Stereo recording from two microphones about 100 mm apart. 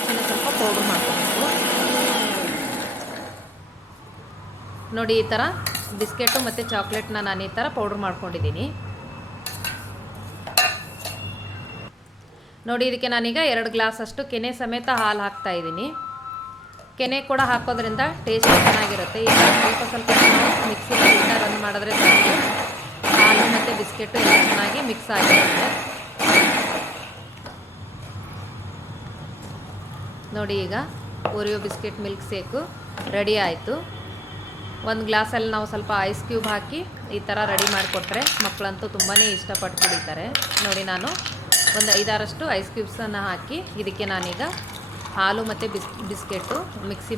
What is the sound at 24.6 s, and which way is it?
Speech, centre (ahead or behind).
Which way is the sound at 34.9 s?
Centre (ahead or behind).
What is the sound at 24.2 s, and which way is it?
Speech, 20° left (ahead or behind).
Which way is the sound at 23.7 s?
Centre (ahead or behind).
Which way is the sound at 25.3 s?
15° left (ahead or behind).